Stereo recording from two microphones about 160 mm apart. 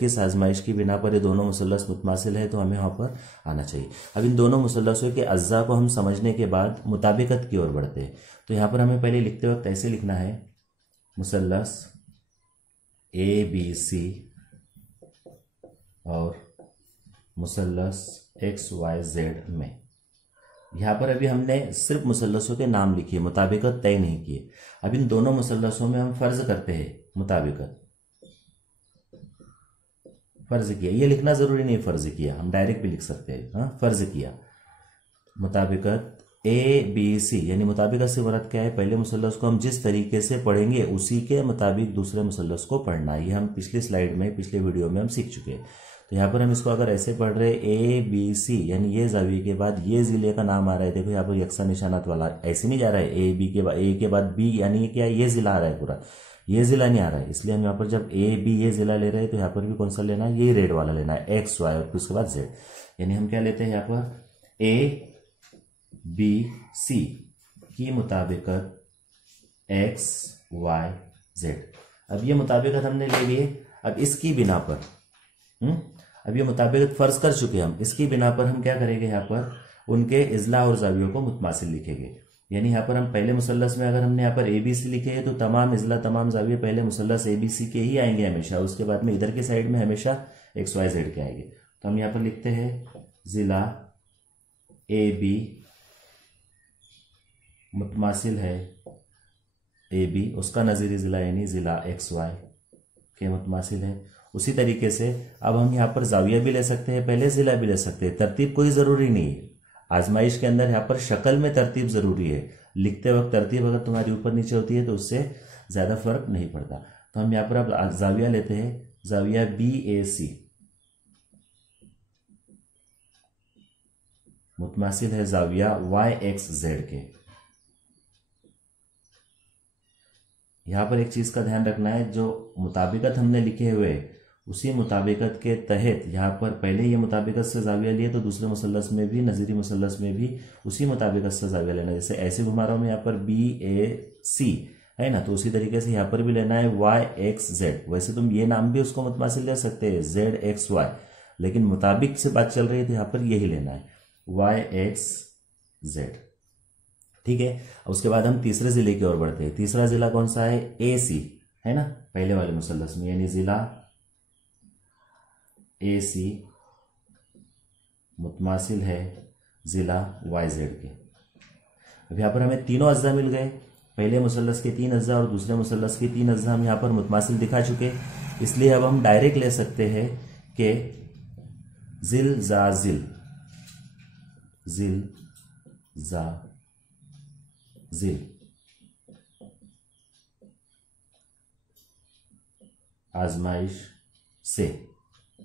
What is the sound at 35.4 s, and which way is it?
Speech, 55° right (ahead or behind).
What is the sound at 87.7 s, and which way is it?
Speech, 50° right (ahead or behind).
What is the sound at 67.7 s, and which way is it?
Speech, 55° right (ahead or behind).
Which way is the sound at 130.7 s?
50° right (ahead or behind).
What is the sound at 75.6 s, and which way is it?
Speech, 55° right (ahead or behind).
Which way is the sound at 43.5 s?
50° right (ahead or behind).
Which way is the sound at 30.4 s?
55° right (ahead or behind).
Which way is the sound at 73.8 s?
40° right (ahead or behind).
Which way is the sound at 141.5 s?
50° right (ahead or behind).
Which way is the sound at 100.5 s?
50° right (ahead or behind).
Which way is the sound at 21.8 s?
50° right (ahead or behind).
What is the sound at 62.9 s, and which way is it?
Speech, 55° right (ahead or behind).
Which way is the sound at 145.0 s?
45° right (ahead or behind).